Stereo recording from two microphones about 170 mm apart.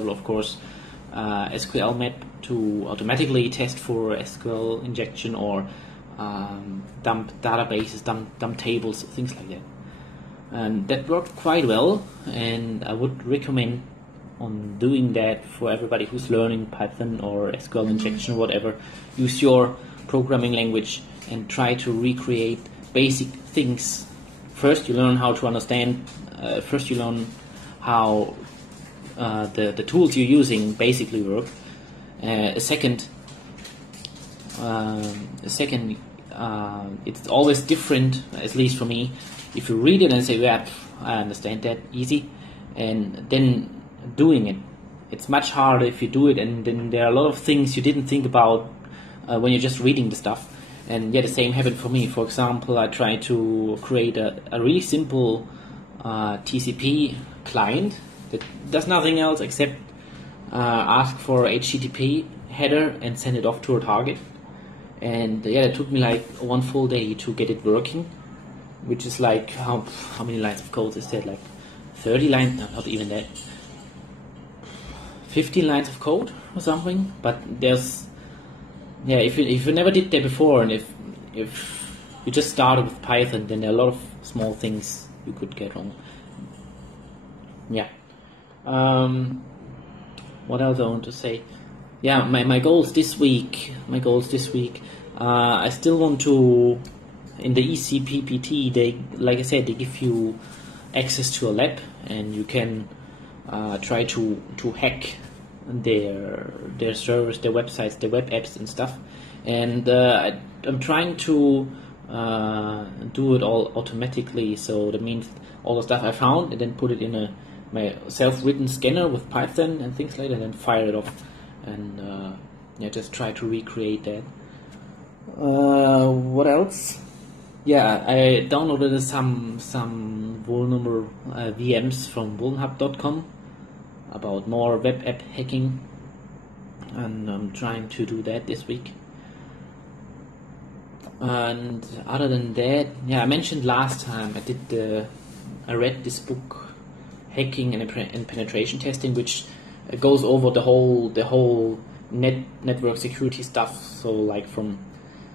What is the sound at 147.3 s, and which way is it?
Speech, 40° left (ahead or behind).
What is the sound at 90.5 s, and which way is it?
Speech, 40° left (ahead or behind).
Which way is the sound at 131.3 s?
40° left (ahead or behind).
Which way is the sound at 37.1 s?
40° left (ahead or behind).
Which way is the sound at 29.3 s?
40° left (ahead or behind).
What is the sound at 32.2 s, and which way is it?
Speech, 40° left (ahead or behind).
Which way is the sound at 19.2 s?
40° left (ahead or behind).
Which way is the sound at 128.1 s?
40° left (ahead or behind).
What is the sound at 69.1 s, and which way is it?
Speech, 45° left (ahead or behind).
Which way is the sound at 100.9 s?
40° left (ahead or behind).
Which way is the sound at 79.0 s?
40° left (ahead or behind).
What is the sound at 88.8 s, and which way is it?
Speech, 45° left (ahead or behind).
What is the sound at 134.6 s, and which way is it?
Speech, 40° left (ahead or behind).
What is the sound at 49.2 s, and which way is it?
Speech, 40° left (ahead or behind).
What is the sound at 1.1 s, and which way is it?
Speech, 40° left (ahead or behind).